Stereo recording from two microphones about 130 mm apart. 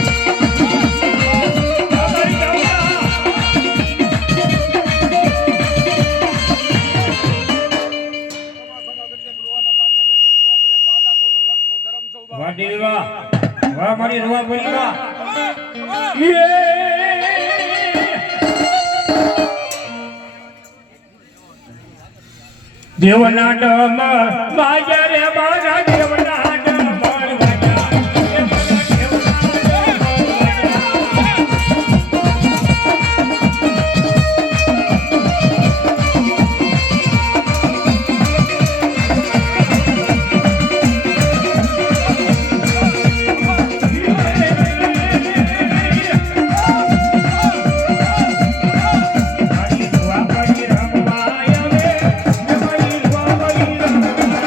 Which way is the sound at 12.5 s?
45° right (ahead or behind).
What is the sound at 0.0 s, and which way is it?
Music, 40° right (ahead or behind).